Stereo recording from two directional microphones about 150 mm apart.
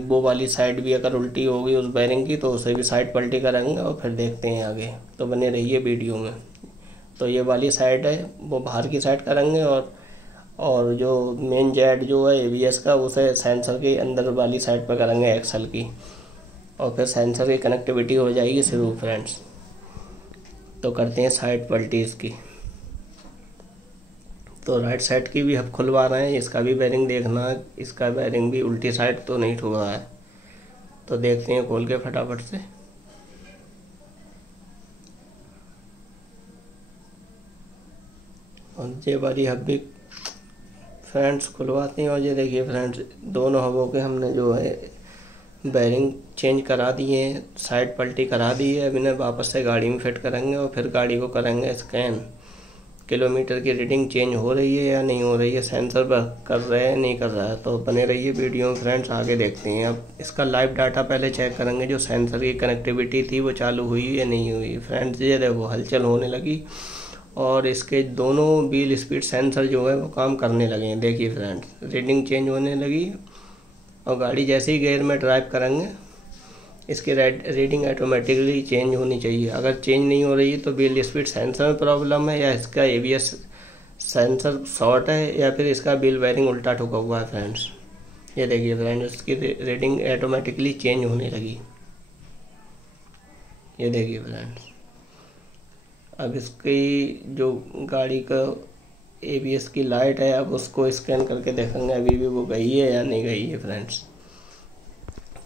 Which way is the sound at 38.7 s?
15° right (ahead or behind).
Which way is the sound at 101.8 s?
5° right (ahead or behind).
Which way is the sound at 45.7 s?
15° right (ahead or behind).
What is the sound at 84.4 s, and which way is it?
Speech, 15° right (ahead or behind).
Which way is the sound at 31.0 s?
15° right (ahead or behind).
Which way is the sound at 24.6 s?
15° right (ahead or behind).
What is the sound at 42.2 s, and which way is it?
Speech, 15° right (ahead or behind).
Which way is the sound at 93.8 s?
15° right (ahead or behind).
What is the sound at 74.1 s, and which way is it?
Speech, 10° right (ahead or behind).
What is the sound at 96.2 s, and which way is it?
Speech, 15° right (ahead or behind).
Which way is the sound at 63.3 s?
15° right (ahead or behind).